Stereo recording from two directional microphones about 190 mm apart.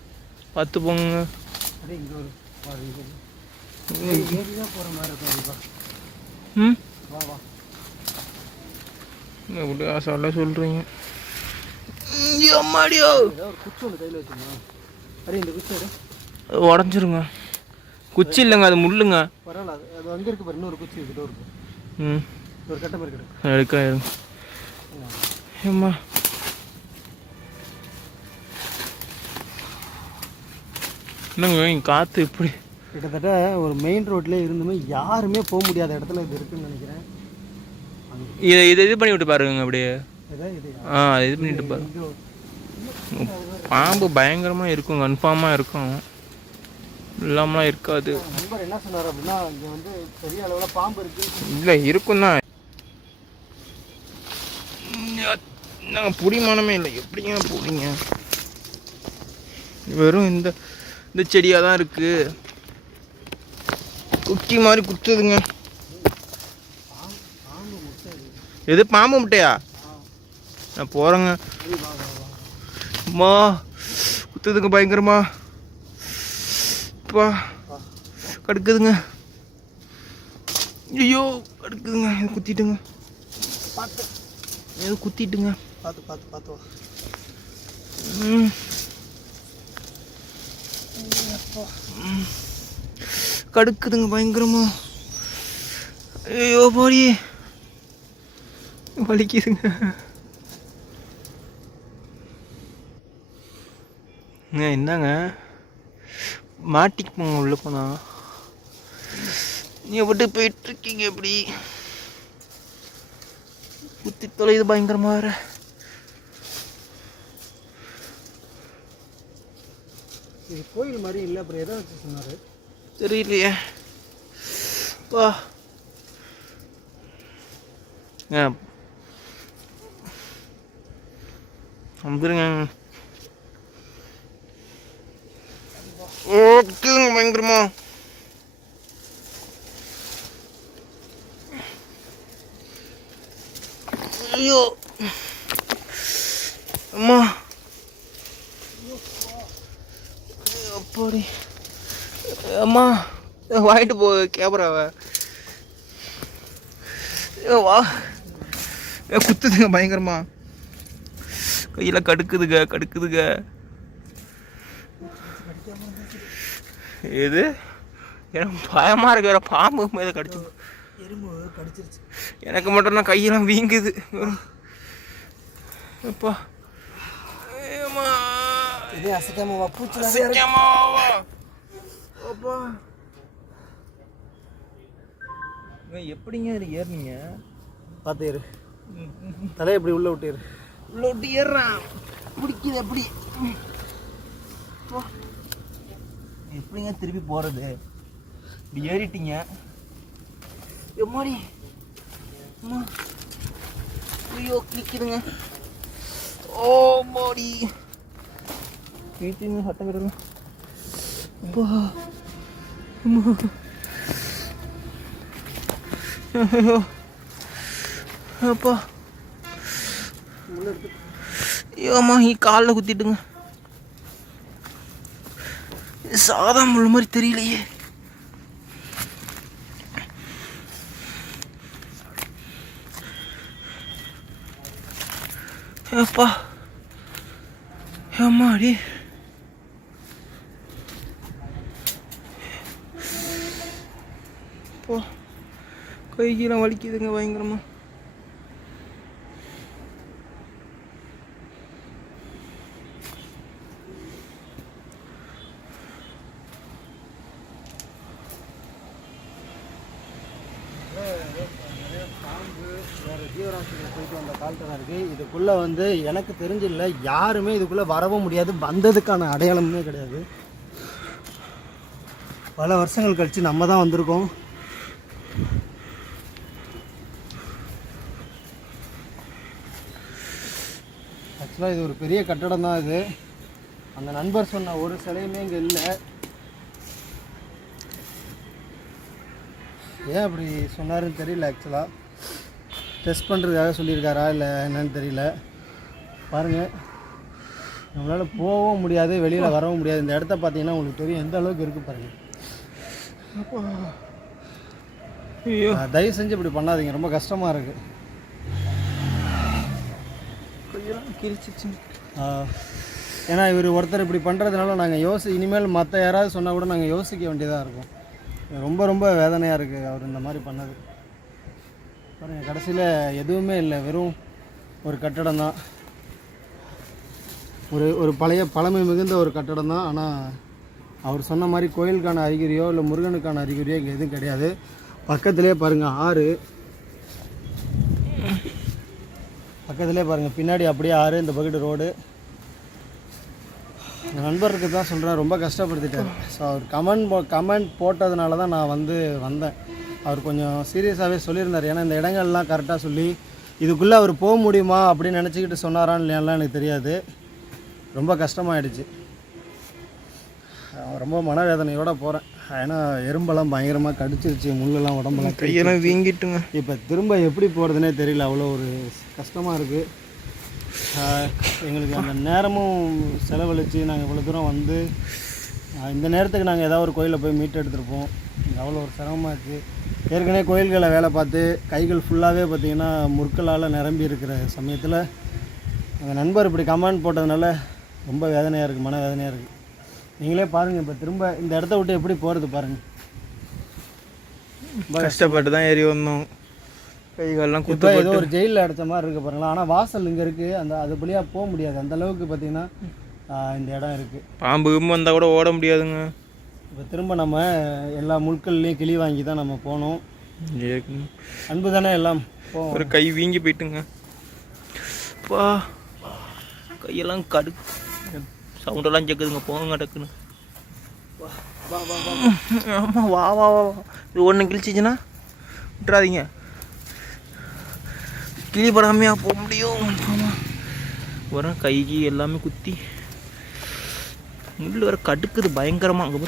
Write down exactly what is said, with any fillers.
பார்த்து போங்க. இங்கே ஒரு போகிற மாதிரி இருக்கும். ம் வா வா எப்படி ஆசாலாம் சொல்கிறீங்க. அம்மாடியோ ஒரு குச்சி ஒன்று கையில் வச்சுருங்க. அரே இந்த குச்சி அது உடஞ்சிருங்க. குச்சி இல்லைங்க, அது முள்ளுங்க. பரவாயில்ல, அது அது அங்கே இருக்குது பாரு. இன்னொரு குச்சி இருக்குது இருக்கு. ம் ஒரு கட்டை மாதிரி கிடக்கு. எடுக்க ஏம்மா என்னங்க இங்கே காற்று இப்படி கிட்டத்தட்ட ஒரு மெயின் ரோட்லேயே இருந்துமே யாருமே போக முடியாத இடத்துல இது இருக்குன்னு நினைக்கிறேன். இதை இதை இது பண்ணி விட்டு பாருங்க அப்படியே. ஆ இது பண்ணிட்டு பாருங்க. பாம்பு பயங்கரமாக இருக்கும், கன்ஃபார்மாக இருக்கும், இல்லாமலாம் இருக்காது. நண்பர் என்ன சொன்னார் அப்படின்னா இங்கே வந்து பெரிய அளவில் பாம்பு இருக்குது. இல்லை இருக்கும் தான், நாங்கள் புடிமானமே இல்லை. எப்படிங்க பிடிங்க, வெறும் இந்த இந்த செடியாக தான் இருக்குது. குக்கி மாதிரி குத்துதுங்க. எது பாம்பு முட்டையா? நான் போகிறேங்க. அம்மா குத்துதுங்க பயங்கரமா. இப்போ கடுக்குதுங்க. ஐயோ கடுக்குதுங்க. இது குத்திட்டுங்க. பார்த்து எது குத்திட்டுங்க. பார்த்து பார்த்து பார்த்து. ம் கடுக்குதுங்க பயங்கரமா. ஐயோ போடி வலிக்குதுங்க. என்னங்க மாட்டிக்கு போங்க உள்ள போனா. நீ விட்டு போயிட்டு இருக்கீங்க எப்படி குத்தி தொலைது பயங்கரமா. வேற இது கோயில் மாதிரி இல்லை, அப்புறம் எதை வச்சு சொன்னாரு தெரியலையே. பா வந்துருங்க. ஓகேங்க பயங்கரமா. ஐயோ அம்மா அப்படி அம்மா வாங்கிட்டு போ கேமராவை. வா குத்துதுங்க பயங்கரமா. கையில் கடுக்குதுங்க கடுக்குதுங்க. எது எனக்கு பயமாக இருக்கிற பாம்பு மேலே கடிச்சு எறும்பு கடிச்சிருச்சு. எனக்கு மட்டும்தான் கையெல்லாம் வீங்குது. அப்பா இதே அசைக்காமவா பூச்சி அசைக்காமவா. அப்பா எப்படிங்க இது ஏறினீங்க? பார்த்து ஏறு. தலையை எப்படி உள்ள விட்டு ஏறு. உள்ள விட்டு ஏறுறான். பிடிக்குது எப்படி எப்படிங்க திருப்பி போகிறது? இப்படி ஏறிட்டீங்க. எம்மாடி அம்மா ஐயோ கிளிக்குதுங்க. ஓ மாடி கிழிச்சுங்க சட்டம் கிடலாம். அப்பா ஐயோ அப்பா ஐயோம்மா இ காலில் குத்திட்டுங்க. சாதா முள் மாதிரி தெரியலையே. ஏப்பா அம்மாடி, போ கைக்கெல்லாம் வலிக்குதுங்க பயங்கரமா. போயிட்டு வந்த காலத்தில் தான் இருக்குது. இதுக்குள்ளே வந்து எனக்கு தெரிஞ்சில்லை, யாருமே இதுக்குள்ளே வரவும் முடியாது, வந்ததுக்கான அடையாளமே கிடையாது. பல வருஷங்கள் கழித்து நம்ம தான் வந்திருக்கோம். ஆக்சுவலாக இது ஒரு பெரிய கட்டடம் தான். இது அந்த நண்பர் சொன்ன ஒரு சிலையுமே இங்கே இல்லை. ஏன் அப்படி சொன்னாருன்னு தெரியல. ஆக்சுவலாக டெஸ்ட் பண்ணுறதுக்காக சொல்லியிருக்காரா இல்லை என்னன்னு தெரியல. பாருங்கள், நம்மளால் போகவும் முடியாது, வெளியில் வரவும் முடியாது. இந்த இடத்த பார்த்தீங்கன்னா உங்களுக்கு தெரியும் எந்த அளவுக்கு இருக்குது பாருங்கள். தயவு செஞ்சு இப்படி பண்ணாதீங்க, ரொம்ப கஷ்டமாக இருக்குது. கிழிச்சிச்சு. ஏன்னா இவர் ஒருத்தர் இப்படி பண்ணுறதுனால நாங்கள் யோசி இனிமேல் மற்ற யாராவது சொன்னால் கூட நாங்கள் யோசிக்க வேண்டியதாக இருக்கும். ரொம்ப ரொம்ப வேதனையாக இருக்குது அவர் இந்த மாதிரி பண்ணது. பாருங்கள், கடைசியில் எதுவுமே இல்லை, வெறும் ஒரு கட்டடம் தான். ஒரு ஒரு பழைய பழமை மிகுந்த ஒரு கட்டடம் தான். ஆனால் அவர் சொன்ன மாதிரி கோயிலுக்கான அறிகுறியோ இல்லை முருகனுக்கான அறிகுறியோ இங்கே எதுவும் கிடையாது. பக்கத்துலேயே பாருங்கள் ஆறு, பக்கத்துலேயே பாருங்கள் பின்னாடி அப்படியே ஆறு, இந்த பக்கெட்டு ரோடு. என் நண்பருக்கு தான் சொல்கிறேன், ரொம்ப கஷ்டப்படுத்திட்டார். ஸோ அவர் கமெண்ட் போ கமெண்ட் போட்டதுனால தான் நான் வந்து வந்தேன். அவர் கொஞ்சம் சீரியஸாகவே சொல்லியிருந்தார். ஏன்னா இந்த இடங்கள்லாம் கரெக்டாக சொல்லி இதுக்குள்ளே அவர் போக முடியுமா அப்படின்னு நினச்சிக்கிட்டு சொன்னாரான்னு இல்லையாலாம் எனக்கு தெரியாது. ரொம்ப கஷ்டமாயிடுச்சு. ரொம்ப மனவேதனையோடு போகிறேன். ஏன்னா எறும்பெல்லாம் பயங்கரமாக கடிச்சிருச்சு, முள்ளெல்லாம் உடம்பெல்லாம் கையெல்லாம் வீங்கிட்டுங்க. இப்போ திரும்ப எப்படி போகிறதுனே தெரியல, அவ்வளோ ஒரு கஷ்டமாக இருக்குது. எங்களுக்கு அந்த நேரமும் செலவழித்து நாங்கள் இவ்வளோ தூரம் வந்து இந்த நேரத்துக்கு நாங்கள் ஏதாவது ஒரு கோயிலில் போய் மீட் எடுத்துருப்போம். அவ்வளோ ஒரு சிரமமாக இருக்குது. ஏற்கனவே கோயில்களை வேலை பார்த்து கைகள் ஃபுல்லாகவே பார்த்திங்கன்னா முற்களால் நிரம்பி இருக்கிற சமயத்தில் அந்த நண்பர் இப்படி கமெண்ட் போட்டதுனால ரொம்ப வேதனையாக இருக்குது, மன வேதனையாக இருக்குது. நீங்களே பாருங்கள், இப்போ திரும்ப இந்த இடத்த விட்டு எப்படி போகிறது பாருங்கள். கஷ்டப்பட்டு தான் ஏறி வந்தோம், கைகள்லாம் குத்த. ஏதோ ஒரு ஜெயிலில் அடைச்ச மாதிரி இருக்குது பாருங்களா. ஆனால் வாசல் இங்கே இருக்குது, அந்த அது வழியாக போக முடியாது. அந்தளவுக்கு பார்த்திங்கன்னா இந்த இடம் இருக்குது. பாம்பு வந்தால் கூட ஓட முடியாதுங்க. இப்போ திரும்ப நம்ம எல்லா முட்கள்லேயும் கிளி வாங்கி தான் நம்ம போனோம். அன்பு தானே எல்லாம். ஒரு கை வீங்கி போயிட்டுங்க. பா கையெல்லாம் கடு சவுண்டெல்லாம் கேட்குதுங்க. போங்க டக்குன்னு. ஆமாம், வா வா வா. இது ஒன்று கிழிச்சிச்சுன்னா விட்டுறாதீங்க, கிளி படாமையா போக முடியும். ஆமாம், வர கைக்கு எல்லாமே குத்தி முள் வர கடுக்குது பயங்கரமாக. அங்கே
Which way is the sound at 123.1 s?
Centre (ahead or behind).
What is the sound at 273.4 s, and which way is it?
Speech, 20° left (ahead or behind).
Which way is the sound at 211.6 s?
40° right (ahead or behind).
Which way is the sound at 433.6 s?
Centre (ahead or behind).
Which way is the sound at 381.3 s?
20° left (ahead or behind).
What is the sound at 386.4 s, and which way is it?
Speech, 20° left (ahead or behind).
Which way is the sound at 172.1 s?
10° left (ahead or behind).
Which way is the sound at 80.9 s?
15° left (ahead or behind).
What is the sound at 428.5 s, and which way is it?
Speech, 15° left (ahead or behind).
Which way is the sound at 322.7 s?
5° left (ahead or behind).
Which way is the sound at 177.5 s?
Centre (ahead or behind).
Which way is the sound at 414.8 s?
5° right (ahead or behind).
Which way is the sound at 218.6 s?
15° left (ahead or behind).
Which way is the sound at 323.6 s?
10° left (ahead or behind).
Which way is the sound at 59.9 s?
5° right (ahead or behind).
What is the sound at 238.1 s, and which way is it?
A woman's voice, 10° left (ahead or behind).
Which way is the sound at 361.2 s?
5° left (ahead or behind).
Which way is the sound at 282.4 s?
10° left (ahead or behind).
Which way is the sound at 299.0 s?
30° left (ahead or behind).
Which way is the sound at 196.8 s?
15° right (ahead or behind).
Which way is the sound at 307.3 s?
5° left (ahead or behind).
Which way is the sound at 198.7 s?
5° right (ahead or behind).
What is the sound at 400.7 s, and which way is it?
Speech, 5° left (ahead or behind).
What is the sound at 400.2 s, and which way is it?
Speech, 30° left (ahead or behind).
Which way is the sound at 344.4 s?
15° left (ahead or behind).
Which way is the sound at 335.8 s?
10° left (ahead or behind).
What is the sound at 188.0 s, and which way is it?
Speech, 10° left (ahead or behind).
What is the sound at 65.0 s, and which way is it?
Speech, 35° left (ahead or behind).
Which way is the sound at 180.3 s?
20° right (ahead or behind).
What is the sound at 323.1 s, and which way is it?
Speech, 30° left (ahead or behind).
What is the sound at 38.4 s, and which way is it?
Speech, 10° left (ahead or behind).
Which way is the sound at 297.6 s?
20° left (ahead or behind).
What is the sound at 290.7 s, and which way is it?
Speech, 5° right (ahead or behind).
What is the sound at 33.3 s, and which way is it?
Speech, 45° left (ahead or behind).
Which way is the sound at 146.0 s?
10° left (ahead or behind).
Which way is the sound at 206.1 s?
Centre (ahead or behind).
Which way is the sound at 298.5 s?
10° left (ahead or behind).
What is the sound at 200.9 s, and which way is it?
Speech, 10° right (ahead or behind).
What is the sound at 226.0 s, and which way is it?
Speech, 15° left (ahead or behind).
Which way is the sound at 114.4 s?
15° left (ahead or behind).